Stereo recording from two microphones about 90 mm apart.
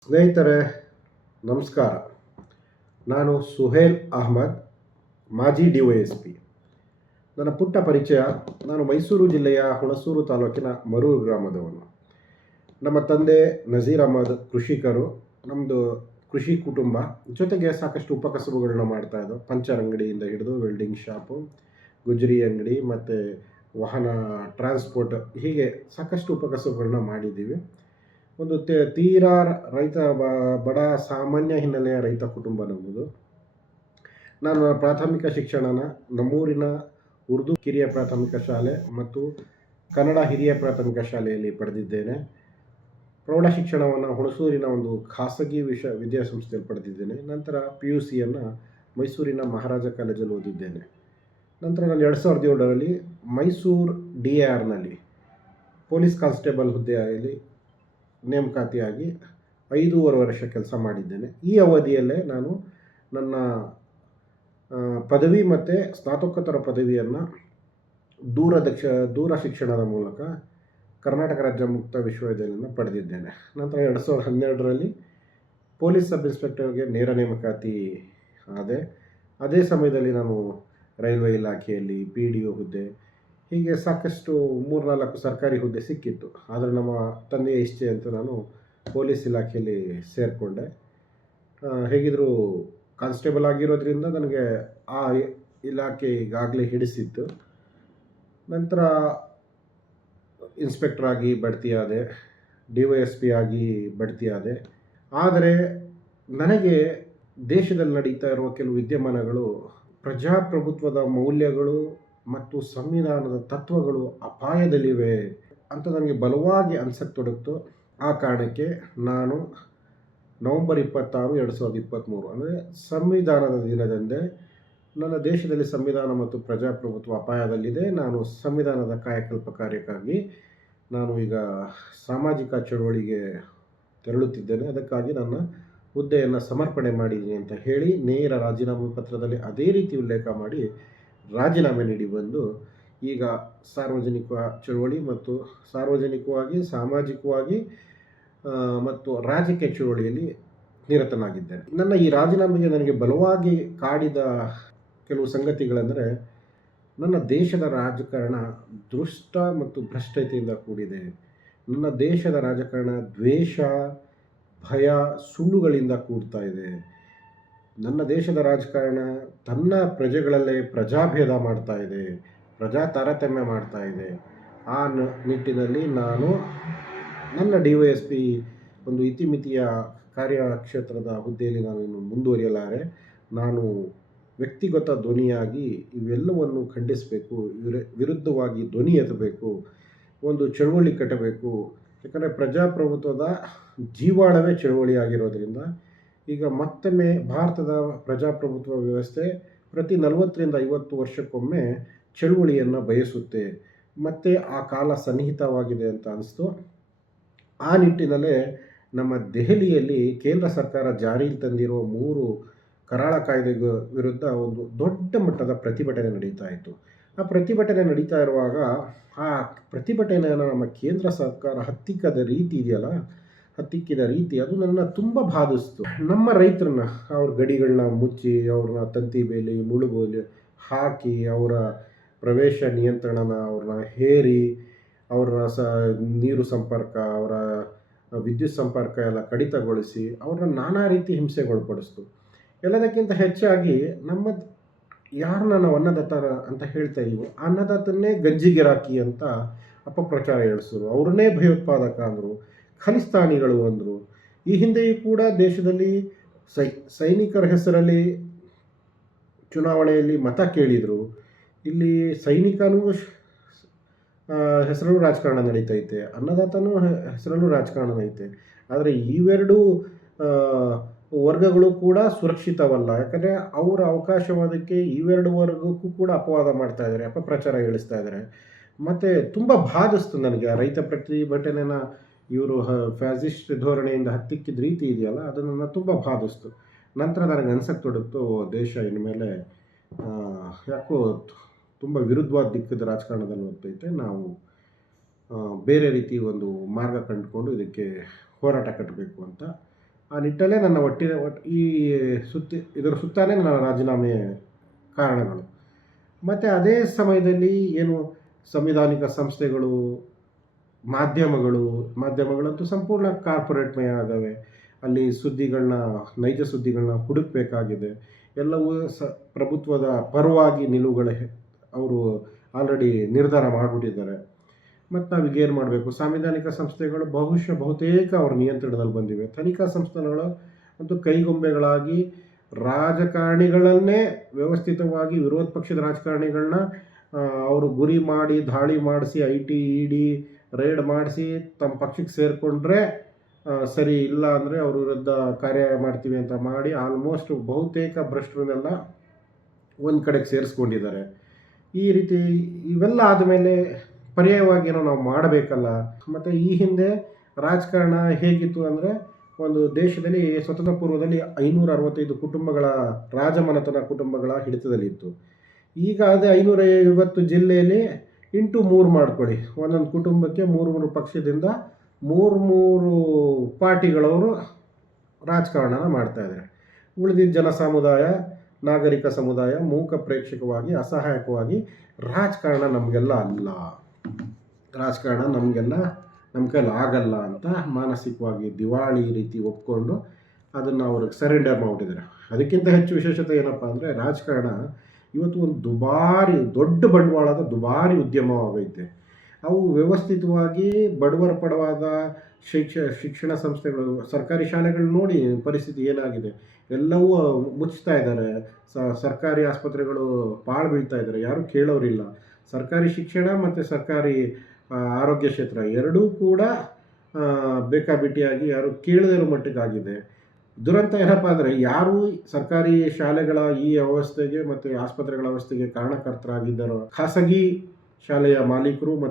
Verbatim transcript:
ಸ್ನೇಹಿತರೆ ನಮಸ್ಕಾರ. ನಾನು ಸುಹೇಲ್ ಅಹಮದ್, ಮಾಜಿ ಡಿ ವೈ ಎಸ್ ಪಿ. ನನ್ನ ಪುಟ್ಟ ಪರಿಚಯ. ನಾನು ಮೈಸೂರು ಜಿಲ್ಲೆಯ ಹುಣಸೂರು ತಾಲೂಕಿನ ಮರೂರು ಗ್ರಾಮದವನು. ನಮ್ಮ ತಂದೆ ನಜೀರ್ ಅಹಮದ್ ಕೃಷಿಕರು. ನಮ್ಮದು ಕೃಷಿ ಕುಟುಂಬ. ಜೊತೆಗೆ ಸಾಕಷ್ಟು ಉಪಕಸಬುಗಳನ್ನ ಮಾಡ್ತಾಯಿದ್ದೋ. ಪಂಚರ್ ಅಂಗಡಿಯಿಂದ ಹಿಡಿದು ವೆಲ್ಡಿಂಗ್ ಶಾಪು, ಗುಜರಿ ಅಂಗಡಿ ಮತ್ತು ವಾಹನ ಟ್ರಾನ್ಸ್ಪೋರ್ಟ್, ಹೀಗೆ ಸಾಕಷ್ಟು ಉಪಕಸಬುಗಳನ್ನ ಮಾಡಿದ್ದೀವಿ. ಒಂದು ತೇ ತೀರಾ ರೈತ ಬಡ ಸಾಮಾನ್ಯ ಹಿನ್ನೆಲೆಯ ರೈತ ಕುಟುಂಬ ನಮ್ಮದು. ನಾನು ನನ್ನ ಪ್ರಾಥಮಿಕ ಶಿಕ್ಷಣನ ನಮ್ಮೂರಿನ ಉರ್ದು ಕಿರಿಯ ಪ್ರಾಥಮಿಕ ಶಾಲೆ ಮತ್ತು ಕನ್ನಡ ಹಿರಿಯ ಪ್ರಾಥಮಿಕ ಶಾಲೆಯಲ್ಲಿ ಪಡೆದಿದ್ದೇನೆ. ಪ್ರೌಢ ಶಿಕ್ಷಣವನ್ನು ಹುಣಸೂರಿನ ಒಂದು ಖಾಸಗಿ ವಿಶ್ವ ವಿದ್ಯಾಸಂಸ್ಥೆಯಲ್ಲಿ ಪಡೆದಿದ್ದೇನೆ. ನಂತರ ಪಿ ಯು ಸಿಯನ್ನು ಮೈಸೂರಿನ ಮಹಾರಾಜ ಕಾಲೇಜಲ್ಲಿ ಓದಿದ್ದೇನೆ. ನಂತರ ನಾನು ಎರಡು ಸಾವಿರದ ಏಳರಲ್ಲಿ Mysuru D A ಆರ್ನಲ್ಲಿ police constable ಹುದ್ದೆಯಲ್ಲಿ ನೇಮಕಾತಿಯಾಗಿ ಐದೂವರೆ ವರ್ಷ ಕೆಲಸ ಮಾಡಿದ್ದೇನೆ. ಈ ಅವಧಿಯಲ್ಲೇ ನಾನು ನನ್ನ ಪದವಿ ಮತ್ತು ಸ್ನಾತಕೋತ್ತರ ಪದವಿಯನ್ನು ದೂರದಕ್ಷ ದೂರ ಶಿಕ್ಷಣದ ಮೂಲಕ ಕರ್ನಾಟಕ ರಾಜ್ಯ ಮುಕ್ತ ವಿಶ್ವವಿದ್ಯಾಲಯದಿಂದ ಪಡೆದಿದ್ದೇನೆ. ನಂತರ ಎರಡು ಸಾವಿರದ ಹನ್ನೆರಡರಲ್ಲಿ ಪೊಲೀಸ್ ಸಬ್ ಇನ್ಸ್ಪೆಕ್ಟರ್ಗೆ ನೇರ ನೇಮಕಾತಿ ಆದೆ. ಅದೇ ಸಮಯದಲ್ಲಿ ನಾನು ರೈಲ್ವೆ ಇಲಾಖೆಯಲ್ಲಿ ಪಿ ಡಿ ಒ ಹುದ್ದೆ, ಹೀಗೆ ಸಾಕಷ್ಟು ಮೂರ್ನಾಲ್ಕು ಸರ್ಕಾರಿ ಹುದ್ದೆ ಸಿಕ್ಕಿತ್ತು. ಆದರೆ ನಮ್ಮ ತಂದೆಯ ಇಚ್ಛೆ ಅಂತ ನಾನು ಪೊಲೀಸ್ ಇಲಾಖೆಯಲ್ಲಿ ಸೇರಿಕೊಂಡೆ. ಹೇಗಿದ್ದರೂ ಕಾನ್ಸ್ಟೇಬಲ್ ಆಗಿರೋದ್ರಿಂದ ನನಗೆ ಆ ಇಲಾಖೆ ಈಗಾಗಲೇ ಹಿಡಿಸಿತ್ತು. ನಂತರ ಇನ್ಸ್ಪೆಕ್ಟರ್ ಆಗಿ ಬಡ್ತಿಯಾದೆ, ಡಿ ವೈ ಎಸ್ ಪಿ ಆಗಿ ಬಡ್ತಿಯಾದೆ. ಆದರೆ ನನಗೆ ದೇಶದಲ್ಲಿ ನಡೀತಾ ಇರುವ ಕೆಲವು ವಿದ್ಯಮಾನಗಳು, ಪ್ರಜಾಪ್ರಭುತ್ವದ ಮೌಲ್ಯಗಳು ಮತ್ತು ಸಂವಿಧಾನದ ತತ್ವಗಳು ಅಪಾಯದಲ್ಲಿವೆ ಅಂತ ನನಗೆ ಬಲವಾಗಿ ಅನ್ಸಕ್ಕೆ ತೊಡಗಿತು. ಆ ಕಾರಣಕ್ಕೆ ನಾನು ನವಂಬರ್ ಇಪ್ಪತ್ತಾರು ಎರಡು ಸಾವಿರದ ಇಪ್ಪತ್ತ್ಮೂರು ಅಂದರೆ ಸಂವಿಧಾನದ ದಿನದಂದೇ ನನ್ನ ದೇಶದಲ್ಲಿ ಸಂವಿಧಾನ ಮತ್ತು ಪ್ರಜಾಪ್ರಭುತ್ವ ಅಪಾಯದಲ್ಲಿದೆ, ನಾನು ಸಂವಿಧಾನದ ಕಾಯಕಲ್ಪ ಕಾರ್ಯಕ್ಕಾಗಿ ನಾನು ಈಗ ಸಾಮಾಜಿಕ ಚಳವಳಿಗೆ ತೆರಳುತ್ತಿದ್ದೇನೆ, ಅದಕ್ಕಾಗಿ ನನ್ನ ಹುದ್ದೆಯನ್ನು ಸಮರ್ಪಣೆ ಮಾಡಿದ್ದೀನಿ ಅಂತ ಹೇಳಿ ನೇರ ರಾಜೀನಾಮೆ ಪತ್ರದಲ್ಲಿ ಅದೇ ರೀತಿ ಉಲ್ಲೇಖ ಮಾಡಿ ರಾಜೀನಾಮೆ ನೀಡಿ ಬಂದು ಈಗ ಸಾರ್ವಜನಿಕ ಚಳವಳಿ ಮತ್ತು ಸಾರ್ವಜನಿಕವಾಗಿ ಸಾಮಾಜಿಕವಾಗಿ ಮತ್ತು ರಾಜಕೀಯ ಚಳವಳಿಯಲ್ಲಿ ನಿರತನಾಗಿದ್ದೇನೆ. ನನ್ನ ಈ ರಾಜೀನಾಮೆಗೆ ನನಗೆ ಬಲವಾಗಿ ಕಾಡಿದ ಕೆಲವು ಸಂಗತಿಗಳೆಂದರೆ, ನನ್ನ ದೇಶದ ರಾಜಕಾರಣ ದುಷ್ಟ ಮತ್ತು ಭ್ರಷ್ಟತೆಯಿಂದ ಕೂಡಿದೆ. ನನ್ನ ದೇಶದ ರಾಜಕಾರಣ ದ್ವೇಷ, ಭಯ, ಸುಳ್ಳುಗಳಿಂದ ಕೂಡ್ತಾ ಇದೆ. ನನ್ನ ದೇಶದ ರಾಜಕಾರಣ ತನ್ನ ಪ್ರಜೆಗಳಲ್ಲೇ ಪ್ರಜಾಭೇದ ಮಾಡ್ತಾ ಇದೆ, ಪ್ರಜಾ ತಾರತಮ್ಯ ಮಾಡ್ತಾ ಇದೆ. ಆ ನಿಟ್ಟಿನಲ್ಲಿ ನಾನು ನನ್ನ ಡಿ ವೈ ಎಸ್ ಪಿ ಒಂದು ಇತಿಮಿತಿಯ ಕಾರ್ಯಕ್ಷೇತ್ರದ ಹುದ್ದೆಯಲ್ಲಿ ನಾನು ಇನ್ನು ಮುಂದುವರಿಯಲಾರೆ. ನಾನು ವ್ಯಕ್ತಿಗತ ಧ್ವನಿಯಾಗಿ ಇವೆಲ್ಲವನ್ನು ಖಂಡಿಸಬೇಕು, ವಿರುದ್ಧವಾಗಿ ಧ್ವನಿ ಎತ್ತಬೇಕು, ಒಂದು ಚಳವಳಿ ಕಟ್ಟಬೇಕು. ಯಾಕಂದರೆ ಪ್ರಜಾಪ್ರಭುತ್ವದ ಜೀವಾಳವೇ ಚಳವಳಿ ಆಗಿರೋದ್ರಿಂದ ಈಗ ಮತ್ತೊಮ್ಮೆ ಭಾರತದ ಪ್ರಜಾಪ್ರಭುತ್ವ ವ್ಯವಸ್ಥೆ ಪ್ರತಿ ನಲವತ್ತರಿಂದ ಐವತ್ತು ವರ್ಷಕ್ಕೊಮ್ಮೆ ಚಳವಳಿಯನ್ನು ಬಯಸುತ್ತೆ. ಮತ್ತು ಆ ಕಾಲ ಸನ್ನಿಹಿತವಾಗಿದೆ ಅಂತ ಅನಿಸ್ತು. ಆ ನಿಟ್ಟಿನಲ್ಲೇ ನಮ್ಮ ದೆಹಲಿಯಲ್ಲಿ ಕೇಂದ್ರ ಸರ್ಕಾರ ಜಾರಿಗೆ ತಂದಿರೋ ಮೂರು ಕರಾಳ ಕಾಯ್ದೆ ವಿರುದ್ಧ ಒಂದು ದೊಡ್ಡ ಮಟ್ಟದ ಪ್ರತಿಭಟನೆ ನಡೀತಾ ಇತ್ತು. ಆ ಪ್ರತಿಭಟನೆ ನಡೀತಾ ಇರುವಾಗ ಆ ಪ್ರತಿಭಟನೆಯನ್ನು ನಮ್ಮ ಕೇಂದ್ರ ಸರ್ಕಾರ ಹತ್ತಿಕ್ಕದ ರೀತಿ ಇದೆಯಲ್ಲ, ಹತ್ತಿಕ್ಕಿದ ರೀತಿ ಅದು ನನ್ನ ತುಂಬ ಬಾಧಿಸ್ತು. ನಮ್ಮ ರೈತರನ್ನ ಅವ್ರ ಗಡಿಗಳನ್ನ ಮುಚ್ಚಿ ಅವ್ರನ್ನ ತಂತಿ ಬೇಲಿ ಮುಳುಗೋಲಿ ಹಾಕಿ ಅವರ ಪ್ರವೇಶ ನಿಯಂತ್ರಣನ ಅವ್ರನ್ನ ಹೇರಿ ಅವರ ಸ ನೀರು ಸಂಪರ್ಕ ಅವರ ವಿದ್ಯುತ್ ಸಂಪರ್ಕ ಎಲ್ಲ ಕಡಿತಗೊಳಿಸಿ ಅವ್ರನ್ನ ನಾನಾ ರೀತಿ ಹಿಂಸೆಗೊಳಪಡಿಸ್ತು. ಎಲ್ಲದಕ್ಕಿಂತ ಹೆಚ್ಚಾಗಿ ನಮ್ಮ ಯಾರನ್ನ ನಾವು ಅನ್ನದಾತರ ಅಂತ ಹೇಳ್ತಾ ಇದೀವೋ ಅನ್ನದಾತನ್ನೇ ಗಂಜಿಗಿರಾಕಿ ಅಂತ ಅಪಪ್ರಚಾರ ಹೇಳಿಸಿದ್ರು. ಅವ್ರನ್ನೇ ಭಯೋತ್ಪಾದಕ ಅಂದರು, ಖಲಿಸ್ತಾನಿಗಳು ಅಂದರು. ಈ ಹಿಂದೆಯೂ ಕೂಡ ದೇಶದಲ್ಲಿ ಸೈ ಸೈನಿಕರ ಹೆಸರಲ್ಲಿ ಚುನಾವಣೆಯಲ್ಲಿ ಮತ ಕೇಳಿದರು. ಇಲ್ಲಿ ಸೈನಿಕನೂ ಹೆಸರಲ್ಲೂ ರಾಜಕಾರಣ ನಡೀತೈತೆ, ಅನ್ನದಾತನೂ ಹೆಸರಲ್ಲೂ ರಾಜಕಾರಣ ನಡೀತೆ. ಆದರೆ ಇವೆರಡೂ ವರ್ಗಗಳು ಕೂಡ ಸುರಕ್ಷಿತವಲ್ಲ. ಯಾಕಂದರೆ ಅವರ ಅವಕಾಶವಾದಕ್ಕೆ ಇವೆರಡು ವರ್ಗಕ್ಕೂ ಕೂಡ ಅಪವಾದ ಮಾಡ್ತಾ ಇದ್ದಾರೆ, ಅಪಪ್ರಚಾರ ಹೇಳಿಸ್ತಾ ಇದ್ದಾರೆ. ಮತ್ತು ತುಂಬ ಬಾಧಿಸ್ತು ನನಗೆ ಆ ರೈತ ಪ್ರತಿಭಟನೆನ ಇವರು ಫ್ಯಾಸಿಸ್ಟ್ ಧೋರಣೆಯಿಂದ ಹತ್ತಿಕ್ಕಿದ ರೀತಿ ಇದೆಯಲ್ಲ, ಅದು ನನ್ನ ತುಂಬ ಬಾಧಿಸ್ತು. ನಂತರ ನನಗೆ ಅನ್ಸಕ್ಕೆ ತೊಡಗಿತು ದೇಶ ಇನ್ಮೇಲೆ ಯಾಕೋ ತುಂಬ ವಿರುದ್ಧವಾದ ದಿಕ್ಕದ ರಾಜಕಾರಣದಲ್ಲಿ ಹೋಗ್ತೈತೆ, ನಾವು ಬೇರೆ ರೀತಿ ಒಂದು ಮಾರ್ಗ ಕಂಡುಕೊಂಡು ಇದಕ್ಕೆ ಹೋರಾಟ ಕಟ್ಟಬೇಕು ಅಂತ. ಆ ನಿಟ್ಟಲ್ಲೇ ನನ್ನ ಒಟ್ಟಿನ ಒಟ್ಟು ಈ ಸುತ್ತಿ ಇದರ ಸುತ್ತಾನೇ ನನ್ನ ರಾಜೀನಾಮೆ ಕಾರಣಗಳು. ಮತ್ತು ಅದೇ ಸಮಯದಲ್ಲಿ ಏನು ಸಂವಿಧಾನಿಕ ಸಂಸ್ಥೆಗಳು, ಮಾಧ್ಯಮಗಳು ಮಾಧ್ಯಮಗಳಂತೂ ಸಂಪೂರ್ಣ ಕಾರ್ಪೊರೇಟ್ಮಯ ಆಗವೆ. ಅಲ್ಲಿ ಸುದ್ದಿಗಳನ್ನ ನೈಜ ಸುದ್ದಿಗಳನ್ನ ಹುಡುಕಬೇಕಾಗಿದೆ. ಎಲ್ಲವೂ ಸ ಪ್ರಭುತ್ವದ ಪರವಾಗಿ ನಿಲುವುಗಳೇ ಅವರು ಆಲ್ರೆಡಿ ನಿರ್ಧಾರ ಮಾಡಿಬಿಟ್ಟಿದ್ದಾರೆ. ಮತ್ತು ನಾವೀಗೇನು ಮಾಡಬೇಕು? ಸಾಂವಿಧಾನಿಕ ಸಂಸ್ಥೆಗಳು ಬಹುಶಃ ಬಹುತೇಕ ಅವ್ರ ನಿಯಂತ್ರಣದಲ್ಲಿ ಬಂದಿವೆ. ತನಿಖಾ ಸಂಸ್ಥೆಗಳು ಅಂತೂ ಕೈಗೊಂಬೆಗಳಾಗಿ ರಾಜಕಾರಣಿಗಳನ್ನೇ ವ್ಯವಸ್ಥಿತವಾಗಿ ವಿರೋಧ ಪಕ್ಷದ ರಾಜಕಾರಣಿಗಳನ್ನ ಅವರು ಗುರಿ ಮಾಡಿ ದಾಳಿ ಮಾಡಿಸಿ I T E D raid ಮಾಡಿಸಿ ತಮ್ಮ ಪಕ್ಷಕ್ಕೆ ಸೇರಿಕೊಂಡ್ರೆ ಸರಿ, ಇಲ್ಲ ಅಂದರೆ ಅವ್ರ ವಿರುದ್ಧ ಕಾರ್ಯ ಮಾಡ್ತೀವಿ ಅಂತ ಮಾಡಿ ಆಲ್ಮೋಸ್ಟ್ ಬಹುತೇಕ ಭ್ರಷ್ಟರನ್ನೆಲ್ಲ ಒಂದು ಕಡೆಗೆ ಸೇರಿಸ್ಕೊಂಡಿದ್ದಾರೆ. ಈ ರೀತಿ ಇವೆಲ್ಲ ಆದಮೇಲೆ ಪರ್ಯಾಯವಾಗಿ ಏನೋ ನಾವು ಮಾಡಬೇಕಲ್ಲ. ಮತ್ತು ಈ ಹಿಂದೆ ರಾಜಕಾರಣ ಹೇಗಿತ್ತು ಅಂದರೆ, ಒಂದು ದೇಶದಲ್ಲಿ ಸ್ವತಂತ್ರ ಪೂರ್ವದಲ್ಲಿ ಐನೂರ ಅರವತ್ತೈದು ಕುಟುಂಬಗಳ ರಾಜಮನೆತನ ಕುಟುಂಬಗಳ ಹಿಡಿತದಲ್ಲಿತ್ತು. ಈಗ ಅದೇ ಐನೂರ ಐವತ್ತು ಜಿಲ್ಲೆಯಲ್ಲಿ ಇಂಟು ಮೂರು ಮಾಡ್ಕೊಳ್ಳಿ, ಒಂದೊಂದು ಕುಟುಂಬಕ್ಕೆ ಮೂರು ಮೂರು ಪಕ್ಷದಿಂದ ಮೂರು ಮೂರು ಪಾರ್ಟಿಗಳವರು ರಾಜಕಾರಣನ ಮಾಡ್ತಾಯಿದ್ದಾರೆ. ಉಳಿದಿದ್ದ ಜನ ಸಮುದಾಯ, ನಾಗರಿಕ ಸಮುದಾಯ ಮೂಕ ಪ್ರೇಕ್ಷಕವಾಗಿ ಅಸಹಾಯಕವಾಗಿ ರಾಜಕಾರಣ ನಮಗೆಲ್ಲ ಅಲ್ಲ, ರಾಜಕಾರಣ ನಮಗೆಲ್ಲ ನಮ್ಮ ಕೈಲಿ ಆಗಲ್ಲ ಅಂತ ಮಾನಸಿಕವಾಗಿ ದಿವಾಳಿ ರೀತಿ ಒಪ್ಕೊಂಡು ಅದನ್ನು ಅವ್ರಿಗೆ ಸರೆಂಡರ್ ಮಾಡಿಬಿಟ್ಟಿದ್ದಾರೆ. ಅದಕ್ಕಿಂತ ಹೆಚ್ಚು ವಿಶೇಷತೆ ಏನಪ್ಪ ಅಂದರೆ, ರಾಜಕಾರಣ ಇವತ್ತು ಒಂದು ದುಬಾರಿ ದೊಡ್ಡ ಬಂಡವಾಳದ ದುಬಾರಿ ಉದ್ಯಮವಾಗೈತೆ. ಅವು ವ್ಯವಸ್ಥಿತವಾಗಿ ಬಡವರ ಪಡವಾದ ಶಿಕ್ಷ ಶಿಕ್ಷಣ ಸಂಸ್ಥೆಗಳು, ಸರ್ಕಾರಿ ಶಾಲೆಗಳು ನೋಡಿ ಪರಿಸ್ಥಿತಿ ಏನಾಗಿದೆ, ಎಲ್ಲವೂ ಮುಚ್ತಾ ಇದ್ದಾರೆ. ಸರ್ಕಾರಿ ಆಸ್ಪತ್ರೆಗಳು ಪಾಳು ಬೀಳ್ತಾ ಇದ್ದಾರೆ, ಯಾರೂ ಕೇಳೋರಿಲ್ಲ. ಸರ್ಕಾರಿ ಶಿಕ್ಷಣ ಮತ್ತು ಸರ್ಕಾರಿ ಆರೋಗ್ಯ ಕ್ಷೇತ್ರ ಎರಡೂ ಕೂಡ ಬೇಕಾಬಿಟ್ಟಿಯಾಗಿ ಯಾರು ಕೇಳದಿರೋ ಮಟ್ಟಿಗಾಗಿದೆ. ದುರಂತ ಏನಪ್ಪ ಅಂದರೆ, ಯಾರು ಸರ್ಕಾರಿ ಶಾಲೆಗಳ ಈ ವ್ಯವಸ್ಥೆಗೆ ಮತ್ತು ಆಸ್ಪತ್ರೆಗಳ ವ್ಯವಸ್ಥೆಗೆ ಕಾರಣಕರ್ತರಾಗಿದ್ದಾರೋ ಖಾಸಗಿ ಶಾಲೆಯ ಮಾಲೀಕರು ಮತ್ತು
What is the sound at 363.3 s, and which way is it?
Speech, 35° left (ahead or behind).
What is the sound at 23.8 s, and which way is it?
Speech, 20° left (ahead or behind).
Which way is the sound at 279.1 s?
30° left (ahead or behind).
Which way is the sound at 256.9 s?
30° left (ahead or behind).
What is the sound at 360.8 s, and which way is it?
Speech, 40° left (ahead or behind).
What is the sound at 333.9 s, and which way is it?
A man's voice, 20° left (ahead or behind).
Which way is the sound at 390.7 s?
35° left (ahead or behind).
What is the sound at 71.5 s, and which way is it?
A man's voice, 20° left (ahead or behind).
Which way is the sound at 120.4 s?
20° left (ahead or behind).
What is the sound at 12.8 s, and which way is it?
Speech, 25° left (ahead or behind).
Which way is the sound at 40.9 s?
15° left (ahead or behind).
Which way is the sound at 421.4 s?
30° left (ahead or behind).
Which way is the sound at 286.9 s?
25° left (ahead or behind).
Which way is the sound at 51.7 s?
20° left (ahead or behind).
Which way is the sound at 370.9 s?
30° left (ahead or behind).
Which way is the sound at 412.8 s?
30° left (ahead or behind).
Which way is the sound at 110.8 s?
25° left (ahead or behind).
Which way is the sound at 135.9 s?
20° left (ahead or behind).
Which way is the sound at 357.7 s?
25° left (ahead or behind).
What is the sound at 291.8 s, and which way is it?
Speech, 25° left (ahead or behind).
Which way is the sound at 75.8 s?
20° left (ahead or behind).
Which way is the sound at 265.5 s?
25° left (ahead or behind).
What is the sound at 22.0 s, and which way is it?
Speech, 20° left (ahead or behind).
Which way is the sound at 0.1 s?
35° left (ahead or behind).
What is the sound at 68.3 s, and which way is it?
Speech, 20° left (ahead or behind).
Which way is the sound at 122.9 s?
20° left (ahead or behind).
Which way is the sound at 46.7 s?
15° left (ahead or behind).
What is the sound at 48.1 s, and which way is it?
Speech, 90° right.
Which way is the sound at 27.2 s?
20° left (ahead or behind).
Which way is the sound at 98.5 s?
20° left (ahead or behind).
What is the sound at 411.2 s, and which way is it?
Speech, 30° left (ahead or behind).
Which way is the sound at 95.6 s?
25° left (ahead or behind).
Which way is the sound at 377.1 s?
25° left (ahead or behind).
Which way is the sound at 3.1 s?
30° left (ahead or behind).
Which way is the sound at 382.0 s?
20° left (ahead or behind).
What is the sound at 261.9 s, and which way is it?
Speech, 30° left (ahead or behind).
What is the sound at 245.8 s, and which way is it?
Speech, 25° left (ahead or behind).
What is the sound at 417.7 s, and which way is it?
Speech, 35° left (ahead or behind).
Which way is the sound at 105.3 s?
20° left (ahead or behind).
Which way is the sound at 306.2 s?
20° left (ahead or behind).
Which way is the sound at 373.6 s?
20° left (ahead or behind).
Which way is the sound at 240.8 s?
25° left (ahead or behind).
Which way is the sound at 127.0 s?
20° left (ahead or behind).